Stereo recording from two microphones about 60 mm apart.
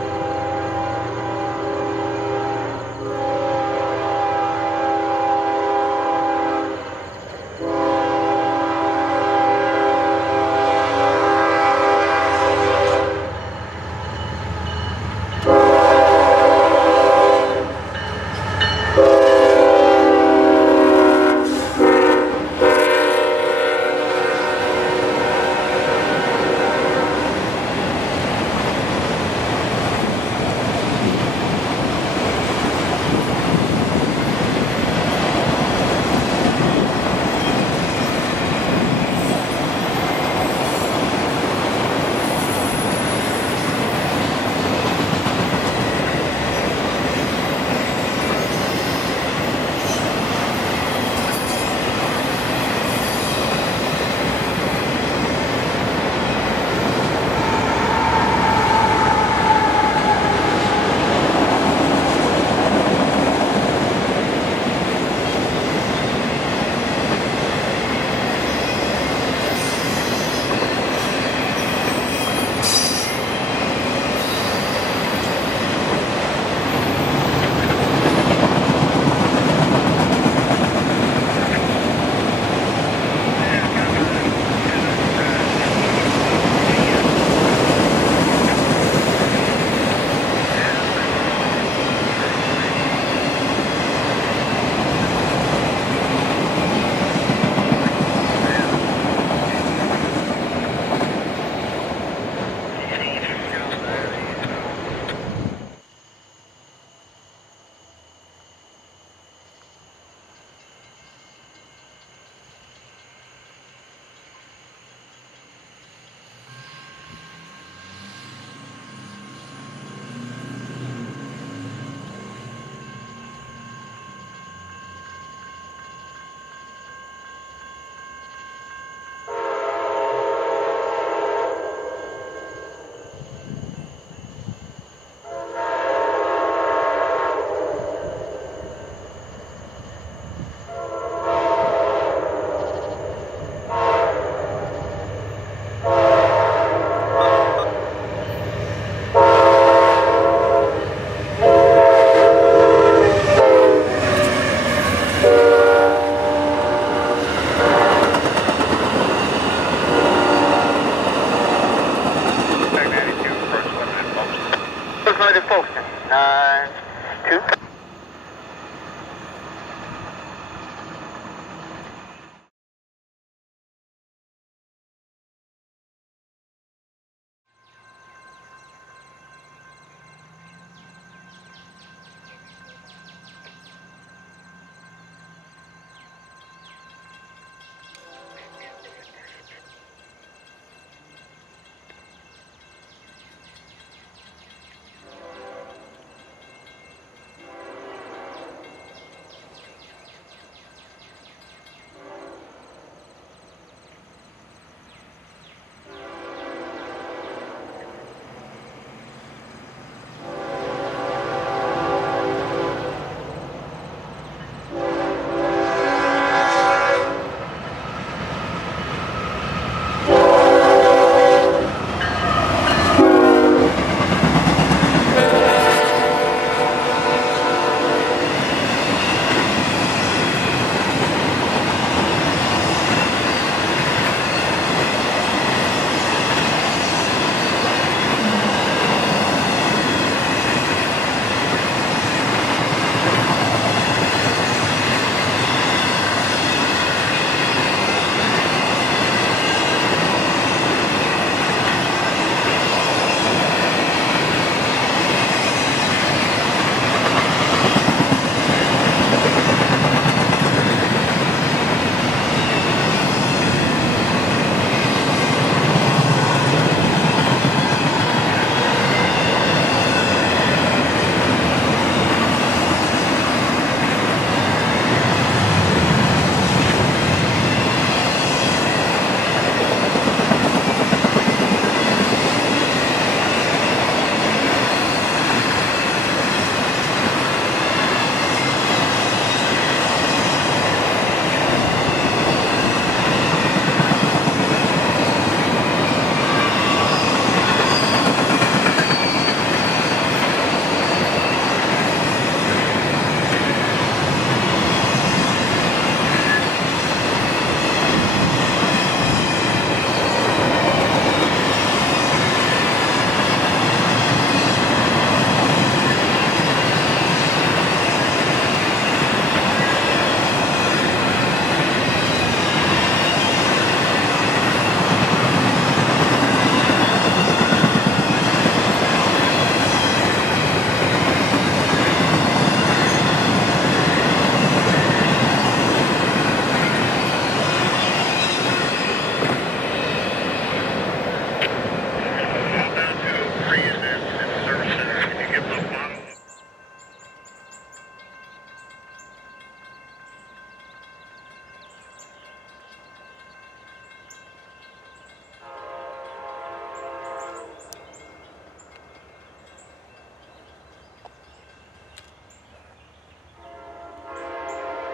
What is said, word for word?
nine two.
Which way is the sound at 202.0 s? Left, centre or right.
Right.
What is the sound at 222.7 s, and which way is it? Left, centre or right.
Train, left.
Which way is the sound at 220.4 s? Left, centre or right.
Right.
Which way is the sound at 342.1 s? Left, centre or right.
Left.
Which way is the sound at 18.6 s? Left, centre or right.
Centre.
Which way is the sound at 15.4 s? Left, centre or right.
Centre.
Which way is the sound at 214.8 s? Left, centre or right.
Centre.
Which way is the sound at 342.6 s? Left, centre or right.
Left.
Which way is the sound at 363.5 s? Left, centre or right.
Right.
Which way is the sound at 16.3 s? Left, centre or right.
Centre.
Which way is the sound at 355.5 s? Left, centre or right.
Right.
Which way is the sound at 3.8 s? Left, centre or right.
Right.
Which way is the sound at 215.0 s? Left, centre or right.
Centre.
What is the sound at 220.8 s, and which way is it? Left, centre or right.
Train, centre.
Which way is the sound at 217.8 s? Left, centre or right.
Centre.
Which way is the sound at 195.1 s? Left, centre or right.
Right.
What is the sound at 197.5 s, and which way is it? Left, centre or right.
Train, right.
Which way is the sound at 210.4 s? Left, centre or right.
Centre.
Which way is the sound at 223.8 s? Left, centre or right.
Left.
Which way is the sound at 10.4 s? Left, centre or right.
Centre.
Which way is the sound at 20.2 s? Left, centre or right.
Centre.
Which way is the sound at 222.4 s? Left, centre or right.
Left.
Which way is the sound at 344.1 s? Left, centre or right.
Left.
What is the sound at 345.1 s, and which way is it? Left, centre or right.
Vehicle, centre.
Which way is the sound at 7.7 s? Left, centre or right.
Centre.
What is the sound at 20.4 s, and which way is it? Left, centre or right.
Train, left.